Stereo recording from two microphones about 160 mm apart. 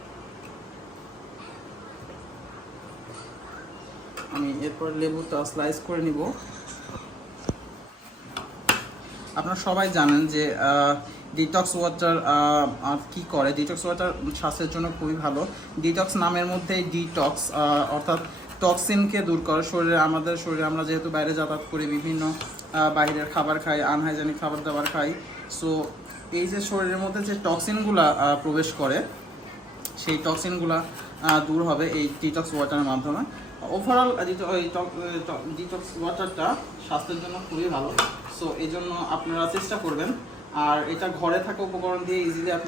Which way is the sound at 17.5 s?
20° right (ahead or behind).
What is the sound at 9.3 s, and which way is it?
Speech, 25° right (ahead or behind).